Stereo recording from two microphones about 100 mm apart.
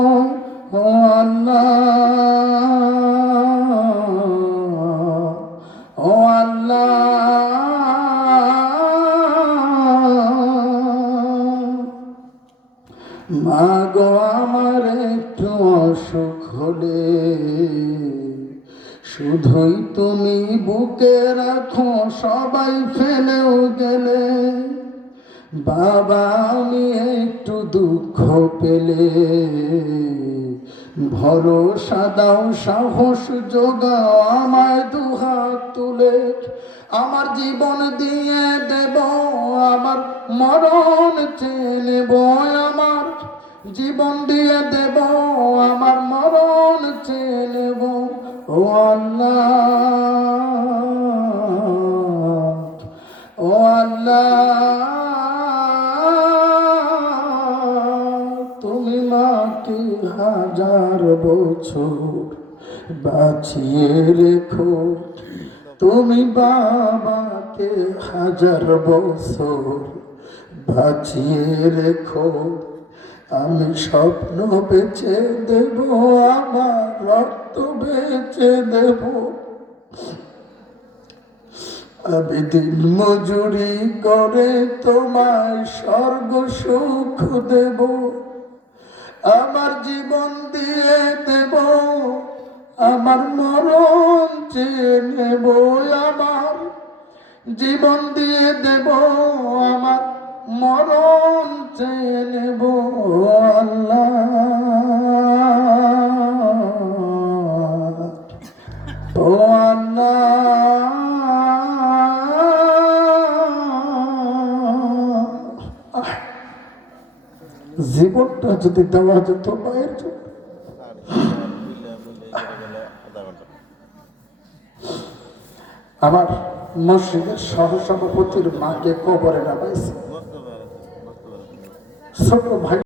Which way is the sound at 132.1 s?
90° left.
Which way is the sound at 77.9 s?
90° left.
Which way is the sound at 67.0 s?
90° left.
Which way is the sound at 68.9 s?
90° left.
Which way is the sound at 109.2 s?
90° left.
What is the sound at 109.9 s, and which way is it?
Music, 90° left.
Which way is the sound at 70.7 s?
90° left.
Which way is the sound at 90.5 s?
90° left.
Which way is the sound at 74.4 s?
90° left.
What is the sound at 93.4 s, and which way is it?
Mantra, 90° left.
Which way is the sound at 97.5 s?
90° left.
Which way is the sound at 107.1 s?
20° left (ahead or behind).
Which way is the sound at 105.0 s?
90° left.